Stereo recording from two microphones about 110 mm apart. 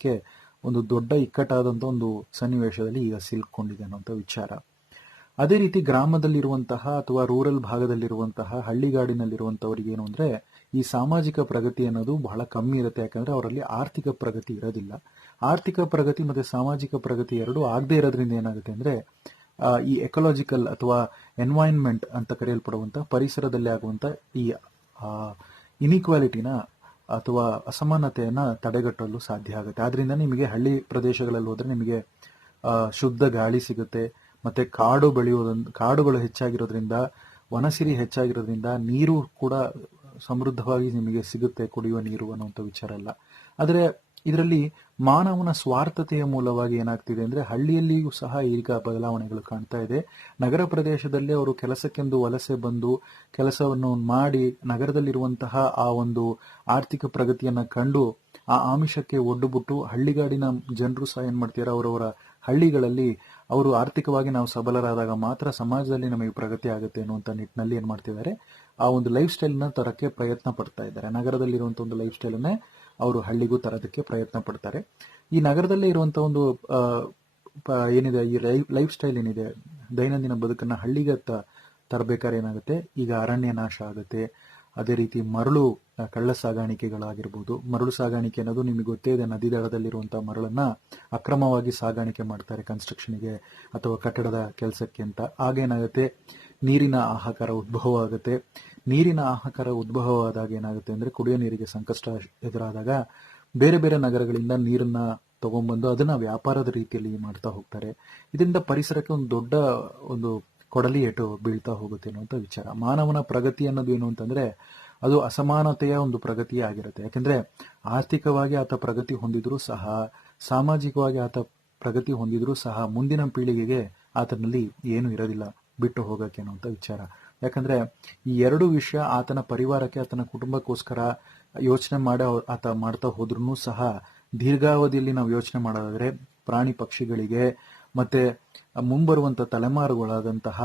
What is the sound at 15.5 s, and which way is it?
Speech, 25° right (ahead or behind).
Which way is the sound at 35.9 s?
35° right (ahead or behind).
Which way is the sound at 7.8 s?
35° right (ahead or behind).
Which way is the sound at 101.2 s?
45° right (ahead or behind).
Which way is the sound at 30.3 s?
40° right (ahead or behind).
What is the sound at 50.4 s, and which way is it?
A man's voice, 30° right (ahead or behind).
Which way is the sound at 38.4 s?
40° right (ahead or behind).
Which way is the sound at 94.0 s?
40° right (ahead or behind).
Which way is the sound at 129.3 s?
40° right (ahead or behind).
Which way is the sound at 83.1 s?
40° right (ahead or behind).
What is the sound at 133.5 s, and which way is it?
Speech, 30° right (ahead or behind).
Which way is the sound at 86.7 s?
30° right (ahead or behind).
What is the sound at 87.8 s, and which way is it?
Speech, 30° right (ahead or behind).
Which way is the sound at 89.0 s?
30° right (ahead or behind).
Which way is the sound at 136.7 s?
30° right (ahead or behind).